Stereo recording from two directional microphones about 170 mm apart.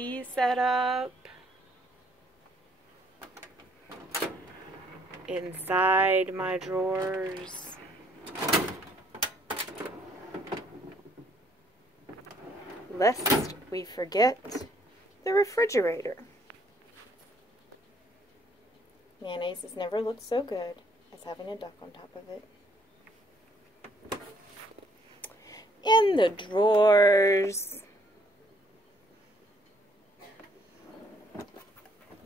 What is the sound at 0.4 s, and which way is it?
Speech, centre (ahead or behind).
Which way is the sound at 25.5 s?
25° left (ahead or behind).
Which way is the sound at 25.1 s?
10° left (ahead or behind).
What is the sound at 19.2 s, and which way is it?
A woman's voice, 30° left (ahead or behind).